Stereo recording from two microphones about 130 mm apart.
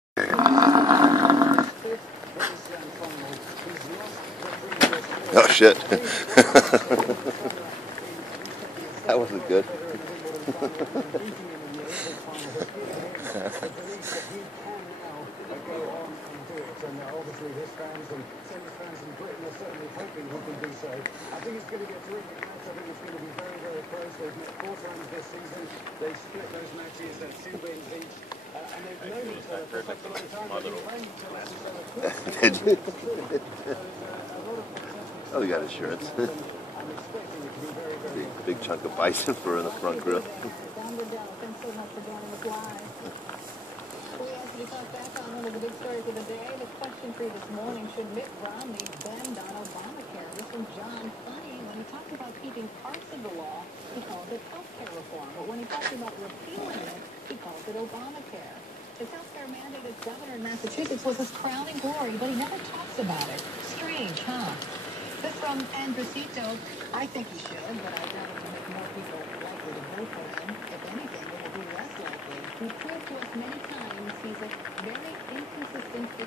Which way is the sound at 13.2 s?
15° right (ahead or behind).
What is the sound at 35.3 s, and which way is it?
Speech, 10° left (ahead or behind).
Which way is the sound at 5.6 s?
Centre (ahead or behind).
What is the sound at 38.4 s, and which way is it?
Speech, 15° left (ahead or behind).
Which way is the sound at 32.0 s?
15° left (ahead or behind).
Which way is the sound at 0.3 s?
30° right (ahead or behind).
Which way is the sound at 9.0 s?
10° left (ahead or behind).